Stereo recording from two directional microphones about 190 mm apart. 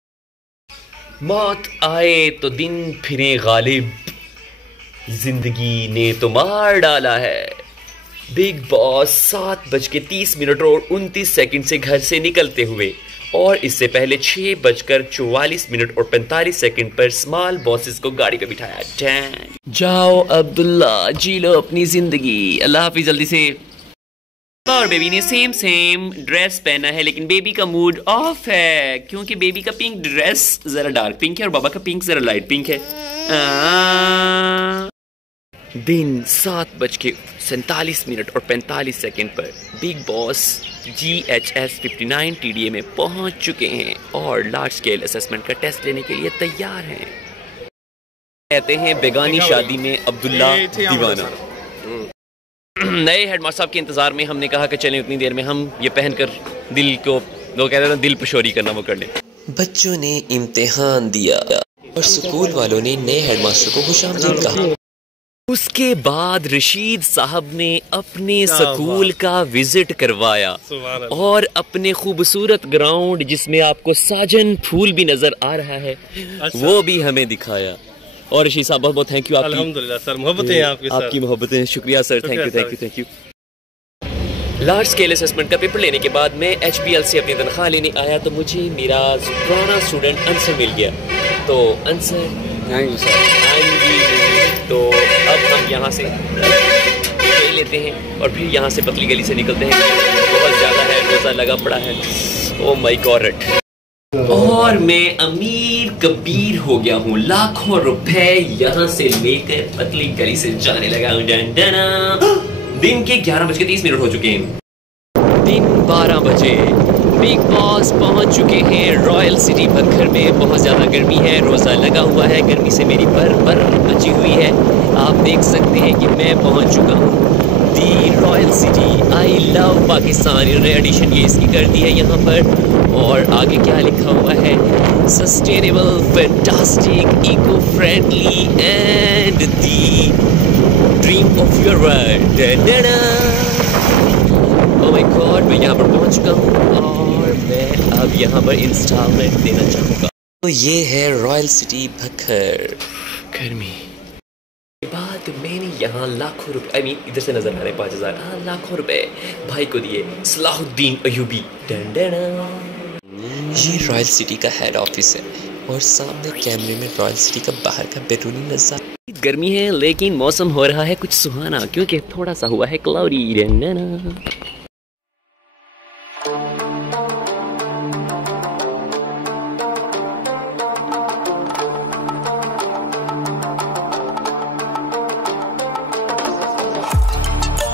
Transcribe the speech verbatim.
मौत आए तो दिन फिरे गालिब, जिंदगी ने तो मार डाला है। बिग बॉस सात बज के तीस मिनट और उनतीस सेकंड से घर से निकलते हुए और इससे पहले छः बजकर चौवालीस मिनट और पैंतालीस सेकंड पर स्मॉल बॉसेस को गाड़ी पे बिठाया। डैम जाओ अब्दुल्ला, जी लो अपनी जिंदगी, अल्लाह हाफिज, जल्दी से। और बेबी ने सेम सेम ड्रेस पहना है, लेकिन बेबी का मूड ऑफ है क्योंकि बेबी का पिंक ड्रेस जरा डार्क पिंक है और बाबा का पिंक जरा लाइट पिंक है। दिन सात बज के सैंतालीस मिनट और पैंतालीस सेकेंड पर big boss ji H S fifty nine T D A में पहुंच चुके हैं और लार्ज स्केल असेसमेंट का टेस्ट लेने के लिए तैयार हैं। कहते हैं बेगानी शादी में अब्दुल्ला दीवाना। नए हेडमास्टर साहब के इंतजार में हमने कहा कि चलें उतनी देर में हम ये पहनकर दिल को, वो कहते हैं दिल पशोरी करना, वो कर लें। बच्चों ने इम्तिहान दिया और स्कूल वालों ने नए हेडमास्टर को खुशामदीद कहा। उसके बाद रशीद साहब ने अपने स्कूल का विजिट करवाया और अपने खूबसूरत ग्राउंड जिसमें आपको साजन फूल भी नजर आ रहा है, अच्छा। वो भी हमें दिखाया। और रशीद साहब बहुत बहुत थैंक यू आपकी। अल्हम्दुलिल्लाह सर, मोहब्बतें हैं आपके साथ। आपकी मोहब्बतें, शुक्रिया sir, thank you thank you thank you. Large scale assessment का पेपर लेने के बाद मैं एच बी एल से अपनी तनख्वाह लेने आया तो मुझे मेरा पुराना स्टूडेंट अंसर मिल गया। तो अंसर, हाँ जी सर, हाँ जी। तो अब हम यहाँ से खेल लेते हैं और फिर यहाँ से पतली गली से निकलते हैं। बहुत ज़्यादा है, रोज़ा लगा पड़ा है। Oh my God. और मैं अमीर कबीर हो गया हूँ, लाखों रुपए यहाँ से लेकर पतली गली से जाने लगा हूँ। दिन के ग्यारह बज के तीस मिनट हो चुके हैं। दिन बारह बजे बिग बॉस पहुंच चुके हैं रॉयल सिटी पत्थर में। बहुत ज़्यादा गर्मी है, रोज़ा लगा हुआ है, गर्मी से मेरी पर पर मची हुई है। आप देख सकते हैं कि मैं पहुंच चुका हूँ दी royal city. I love Pakistan, इन्होंने एडिशन ये इसकी कर दी है यहाँ पर। और आगे क्या लिखा हुआ है, sustainable, fantastic, eco friendly and the dream of your world. Oh my God, मैं यहाँ पर पहुँच चुका हूँ और मैं अब यहाँ पर इंस्टॉलमेंट देना चाहूँगा। तो ये है रॉयल सिटी भखर। गर्मी के बाद मैंने यहाँ लाखों रुपए, आई मीन इधर से नजर आ रहे पाँच हजार हाँ लाखों रुपए भाई को दिए, सलाहुद्दीन अयूबी। ये रॉयल सिटी का हेड ऑफिस है और सामने कैमरे में रॉयल सिटी का बाहर का बैरूनी नजारा। गर्मी है लेकिन मौसम हो रहा है कुछ सुहाना क्योंकि थोड़ा सा हुआ है क्लाउडी।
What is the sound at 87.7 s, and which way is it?
Speech, 25° left (ahead or behind).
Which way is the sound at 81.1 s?
20° left (ahead or behind).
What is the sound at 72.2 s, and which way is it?
Speech, 30° right (ahead or behind).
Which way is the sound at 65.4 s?
5° left (ahead or behind).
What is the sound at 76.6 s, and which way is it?
Speech, 10° left (ahead or behind).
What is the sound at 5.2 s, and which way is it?
Speech, 5° right (ahead or behind).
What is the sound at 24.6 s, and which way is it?
Speech, 5° right (ahead or behind).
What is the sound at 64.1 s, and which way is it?
Speech, 20° left (ahead or behind).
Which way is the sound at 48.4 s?
10° left (ahead or behind).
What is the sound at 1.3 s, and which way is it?
Speech, centre (ahead or behind).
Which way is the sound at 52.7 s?
Centre (ahead or behind).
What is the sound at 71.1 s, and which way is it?
Speech, 5° left (ahead or behind).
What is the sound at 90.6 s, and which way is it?
Speech, 30° left (ahead or behind).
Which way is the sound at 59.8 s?
25° right (ahead or behind).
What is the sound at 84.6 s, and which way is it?
Speech, centre (ahead or behind).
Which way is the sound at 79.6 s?
Centre (ahead or behind).